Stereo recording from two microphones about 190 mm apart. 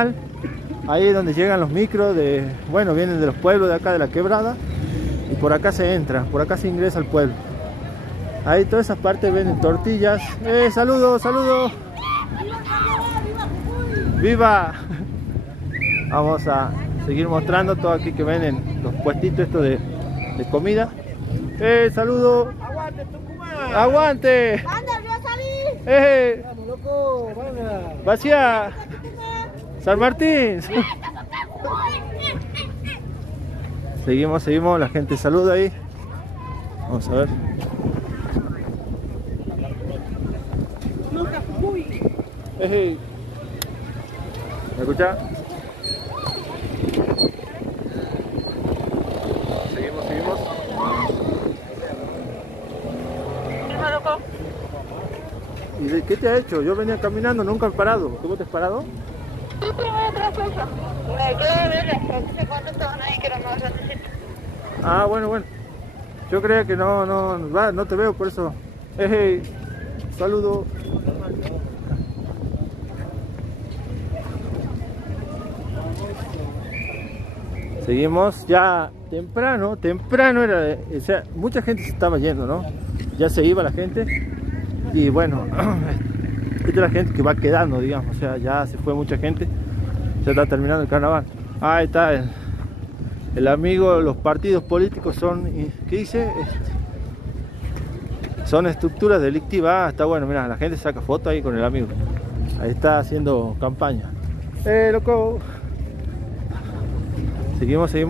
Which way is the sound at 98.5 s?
Centre (ahead or behind).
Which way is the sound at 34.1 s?
10° right (ahead or behind).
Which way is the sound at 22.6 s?
5° left (ahead or behind).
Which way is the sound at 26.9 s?
25° right (ahead or behind).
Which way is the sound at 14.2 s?
5° right (ahead or behind).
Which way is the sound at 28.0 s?
5° left (ahead or behind).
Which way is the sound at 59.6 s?
10° right (ahead or behind).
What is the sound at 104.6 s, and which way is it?
Speech, 10° right (ahead or behind).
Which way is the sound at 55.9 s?
15° right (ahead or behind).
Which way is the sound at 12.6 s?
30° right (ahead or behind).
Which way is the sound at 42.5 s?
30° right (ahead or behind).